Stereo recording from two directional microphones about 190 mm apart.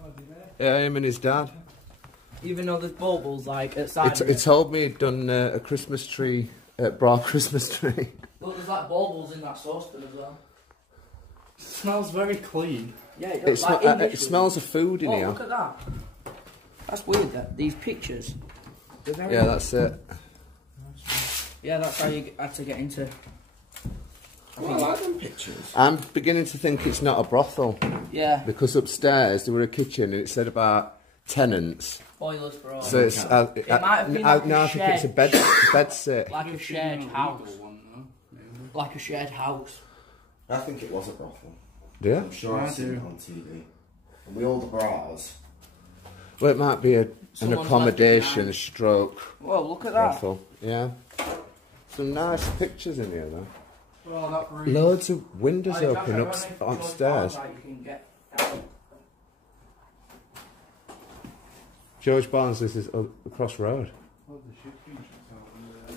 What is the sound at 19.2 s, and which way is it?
Speech, 30° left (ahead or behind).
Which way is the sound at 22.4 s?
55° left (ahead or behind).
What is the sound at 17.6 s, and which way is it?
Speech, 60° right (ahead or behind).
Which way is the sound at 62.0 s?
45° left (ahead or behind).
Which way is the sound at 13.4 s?
30° left (ahead or behind).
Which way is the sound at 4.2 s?
30° left (ahead or behind).